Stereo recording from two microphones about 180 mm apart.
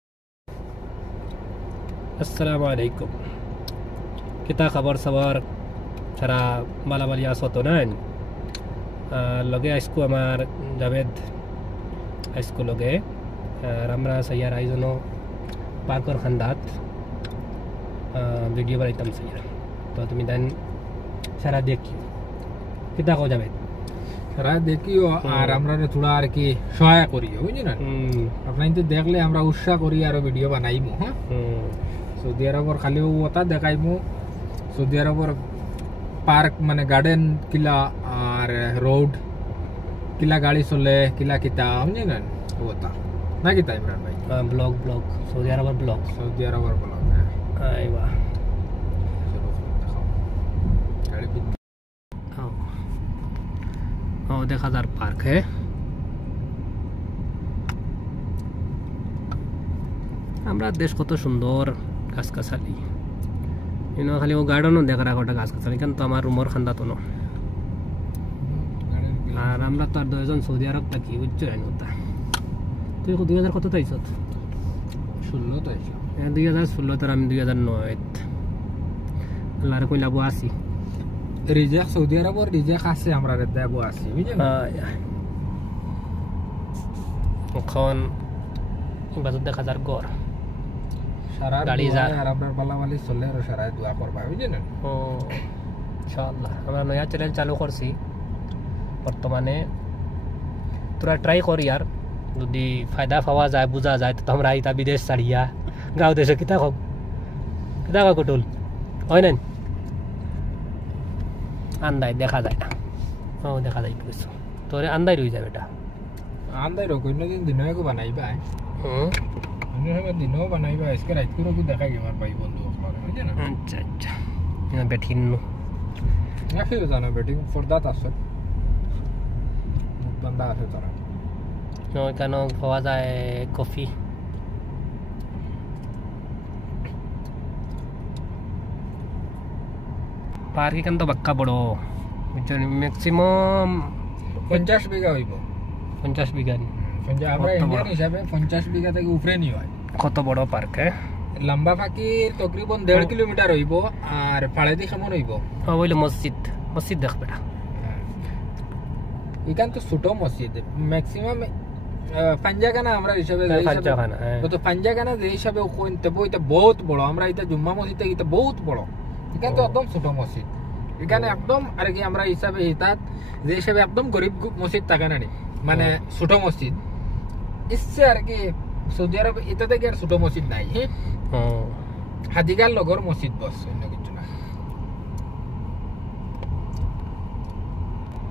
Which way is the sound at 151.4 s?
75° right (ahead or behind).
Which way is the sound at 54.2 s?
Centre (ahead or behind).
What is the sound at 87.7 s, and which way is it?
Speech, 5° right (ahead or behind).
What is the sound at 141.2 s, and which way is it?
Speech, 5° right (ahead or behind).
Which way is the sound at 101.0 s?
15° left (ahead or behind).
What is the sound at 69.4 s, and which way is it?
Speech, 15° right (ahead or behind).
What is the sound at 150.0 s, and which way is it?
Speech, 20° right (ahead or behind).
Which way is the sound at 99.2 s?
20° left (ahead or behind).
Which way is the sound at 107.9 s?
10° right (ahead or behind).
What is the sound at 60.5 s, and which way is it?
Speech, 10° right (ahead or behind).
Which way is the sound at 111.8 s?
10° right (ahead or behind).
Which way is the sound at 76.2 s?
15° right (ahead or behind).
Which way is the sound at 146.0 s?
30° right (ahead or behind).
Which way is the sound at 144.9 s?
70° right (ahead or behind).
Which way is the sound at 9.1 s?
5° left (ahead or behind).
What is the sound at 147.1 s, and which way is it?
Speech, 15° right (ahead or behind).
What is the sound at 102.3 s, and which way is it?
Speech, centre (ahead or behind).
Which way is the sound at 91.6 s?
5° right (ahead or behind).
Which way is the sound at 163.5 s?
10° right (ahead or behind).